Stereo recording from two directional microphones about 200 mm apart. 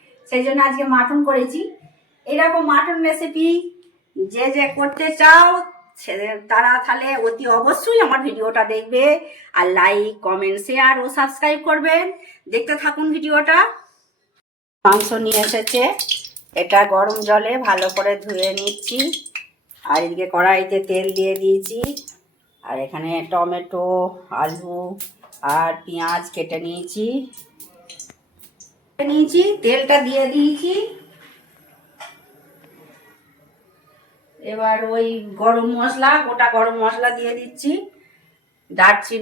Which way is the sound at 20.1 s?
Centre (ahead or behind).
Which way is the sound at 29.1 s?
60° right (ahead or behind).